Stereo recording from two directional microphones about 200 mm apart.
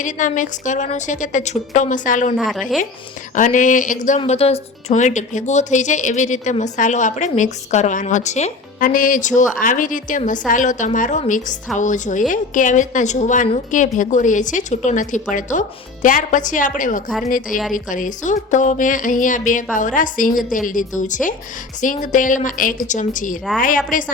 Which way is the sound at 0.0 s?
40° left (ahead or behind).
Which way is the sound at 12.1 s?
40° left (ahead or behind).